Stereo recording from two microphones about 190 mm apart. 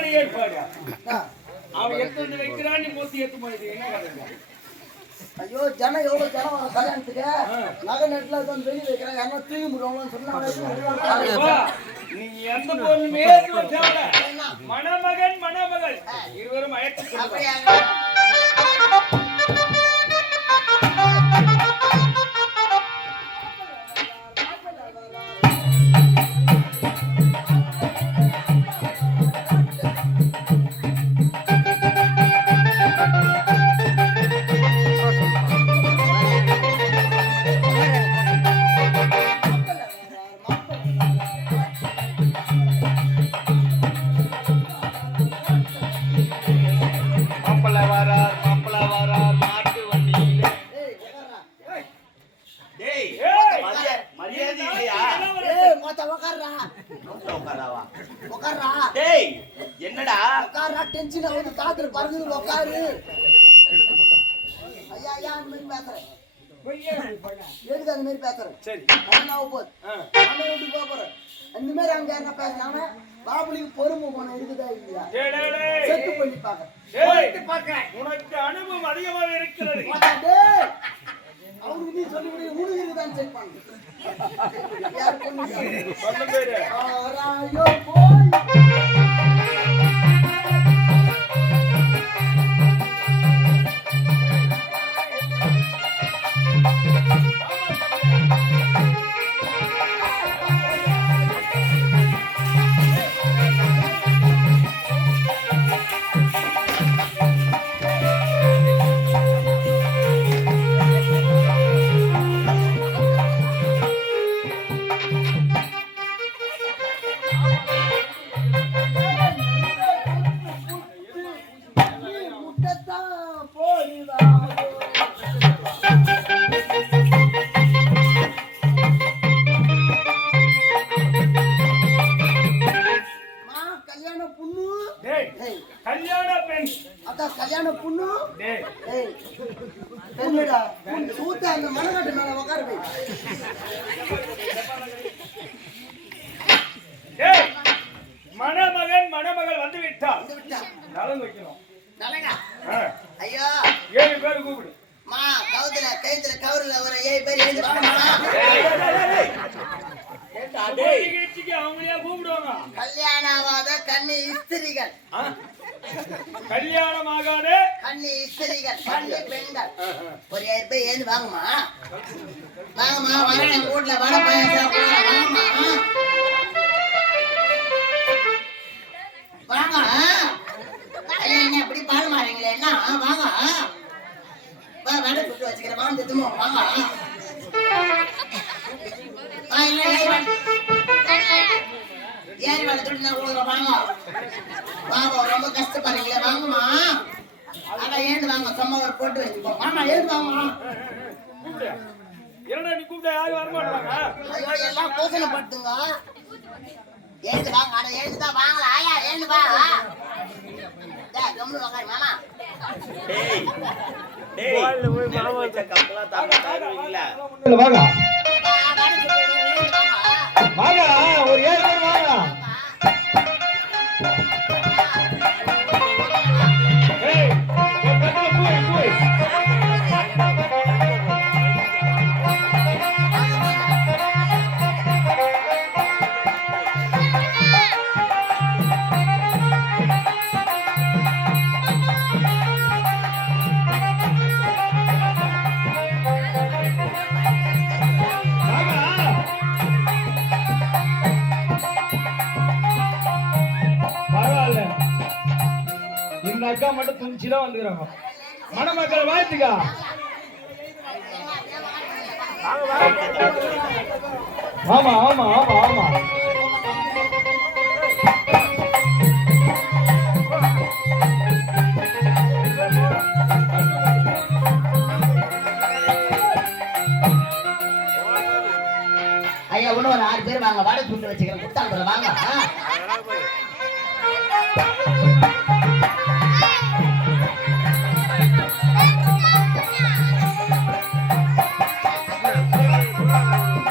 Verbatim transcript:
அவன் எடுத்து வந்து வைக்கிறான், நீ மூத்தி எடுத்து போயிடு. என்ன ஐயோ ஜனம் எவ்வளவு ஜனம் வர கல்யாணத்துக்கு நகை நெட்ல வந்து வெளியே வைக்கிறாங்க, யாரா தூங்கி முடிவாங்கன்னு சொன்னா நீ எந்த பொருளுமே மணமகன் மணமகள் இருவரும் அழைத்து என்னடா உட்காரா டென்ஷன் ஆகுது, காத்துல பறந்து உட்காரு. ஐயா ஐயா அந்த மாதிரி பேசுறேன், எதுக்கு அந்த மாதிரி பேசுறேன்? சரி என்ன போகுது நம்ம வீட்டுக்கு போக போறேன். அந்த மாதிரி அங்க என்ன பேசுறாங்க, பாபுலிக்கு பொறுமை போன இருக்குதா இல்லையா செட்டு பண்ணி பாக்கிறேன். உனக்கு அனுபவம் அதிகமாக இருக்கிறது. அவனுக்கு நீ சொல்லி உனக்கு இருக்குதான்னு செக் பண்ணு. கல்யாண பொண்ணு சூத்த அந்த மனநாட்டு மேல உட்கார போய் மணமகன் மணமகள் வந்து விட்டார். நலங்கு வைக்கணும். நலங்கா ஐயா ஏழு பேர் கூப்பிடு. மா கவுத்துல கைத்துல கவர்ல வர ஏழு பேர் எழுந்து அவங்களே கூப்பிடுவாங்க. கல்யாணவாத கன்னி இஸ்திரிகள், கல்யாணமாகாத கன்னி இஸ்திரிகள், கன்னி பெண்கள் ஒரு ஏழு பேர் எழுந்து வாங்கம்மா வாங்கம்மா வர வீட்டுல வர வாங்கம்மா வாங்க. என்ன அப்படி பாடு மாறீங்களே என்ன வாங்க வடை கூப்பிட்டு வச்சுக்கிறேன் வாங்க திட்டுமோ வாங்க. ஏறி வளர்த்துட்டு கொடுக்குற வாங்க வாங்க ரொம்ப கஷ்டப்படுறீங்களே வாங்கம்மா. அதான் ஏந்து வாங்க சும்மா ஒரு போட்டு வச்சுக்கோ மாமா ஏந்து வாங்கம்மா. எல்லாம் பூசணை படுத்துங்க ஏந்து வாங்க. அட ஏந்துதான் வாங்கல ஆயா ஏந்து வா கம்முனு வாங்க மாமா. வாங்க ஒரு ஏழு பேர் வாங்க. அக்கா மட்டும் துணிச்சுதான் வந்துக்கிறாங்க. மணமக்கள் வாழ்த்துக்கா. ஆமா ஆமா ஆமா ஆமா ஐயா ஒண்ணு ஒரு ஆறு பேர் வாங்க வாடகை துண்டு வச்சுக்கிறேன் குட்டாங்க வாங்க.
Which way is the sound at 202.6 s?
10° left (ahead or behind).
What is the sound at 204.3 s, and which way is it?
Speech, 25° left (ahead or behind).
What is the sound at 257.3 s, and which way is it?
Speech, 10° right (ahead or behind).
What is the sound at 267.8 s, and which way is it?
Music, 5° right (ahead or behind).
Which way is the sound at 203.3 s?
10° left (ahead or behind).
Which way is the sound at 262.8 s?
10° right (ahead or behind).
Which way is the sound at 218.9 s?
20° right (ahead or behind).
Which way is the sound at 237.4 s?
55° left (ahead or behind).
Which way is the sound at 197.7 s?
10° left (ahead or behind).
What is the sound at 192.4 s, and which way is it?
A man's voice, 30° left (ahead or behind).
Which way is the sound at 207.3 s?
20° left (ahead or behind).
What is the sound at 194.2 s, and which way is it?
Speech, 60° left (ahead or behind).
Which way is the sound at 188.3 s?
55° left (ahead or behind).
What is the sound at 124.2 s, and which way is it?
Music, 5° right (ahead or behind).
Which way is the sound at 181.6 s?
30° left (ahead or behind).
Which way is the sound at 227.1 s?
10° left (ahead or behind).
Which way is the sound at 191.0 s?
55° left (ahead or behind).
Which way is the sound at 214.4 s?
5° right (ahead or behind).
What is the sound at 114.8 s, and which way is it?
Music, 20° left (ahead or behind).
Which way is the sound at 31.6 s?
20° left (ahead or behind).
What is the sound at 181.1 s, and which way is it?
Chatter, 55° left (ahead or behind).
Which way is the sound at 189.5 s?
30° left (ahead or behind).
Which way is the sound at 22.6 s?
20° left (ahead or behind).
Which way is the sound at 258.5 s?
10° right (ahead or behind).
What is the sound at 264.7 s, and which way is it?
Speech, 10° right (ahead or behind).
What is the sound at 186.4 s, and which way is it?
A man's voice, 30° left (ahead or behind).